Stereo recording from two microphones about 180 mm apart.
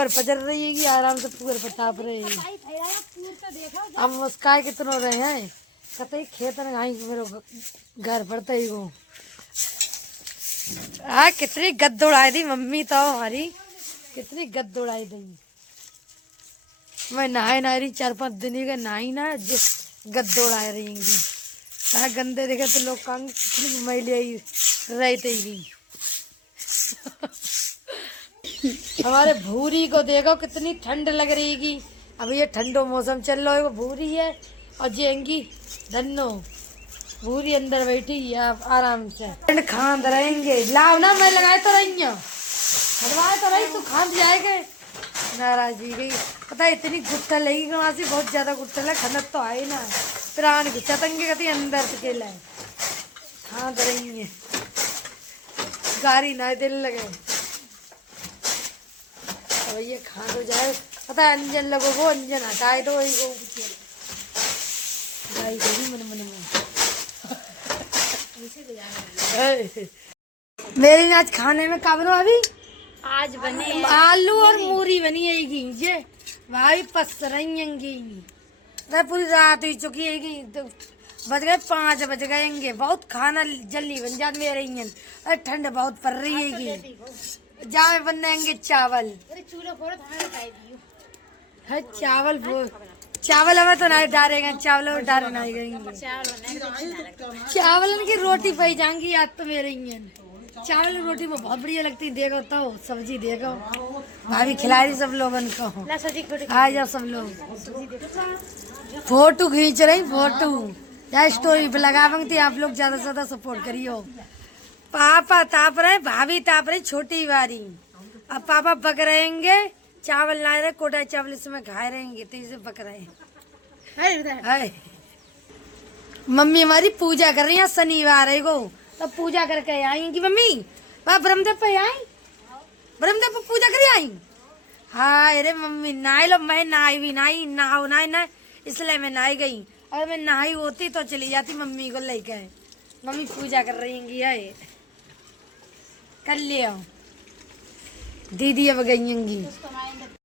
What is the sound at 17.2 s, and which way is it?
Speech, 10° left (ahead or behind).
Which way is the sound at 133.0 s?
20° left (ahead or behind).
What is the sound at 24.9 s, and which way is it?
Speech, centre (ahead or behind).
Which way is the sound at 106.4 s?
10° left (ahead or behind).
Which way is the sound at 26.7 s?
15° right (ahead or behind).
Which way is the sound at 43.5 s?
25° left (ahead or behind).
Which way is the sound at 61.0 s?
20° left (ahead or behind).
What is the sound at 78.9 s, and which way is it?
A woman's voice, 15° left (ahead or behind).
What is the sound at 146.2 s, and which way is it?
A woman's voice, 35° left (ahead or behind).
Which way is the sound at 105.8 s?
10° right (ahead or behind).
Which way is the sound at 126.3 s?
20° left (ahead or behind).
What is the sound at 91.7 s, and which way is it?
Speech, 40° left (ahead or behind).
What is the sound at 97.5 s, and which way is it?
A woman's voice, 25° left (ahead or behind).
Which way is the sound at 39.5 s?
10° left (ahead or behind).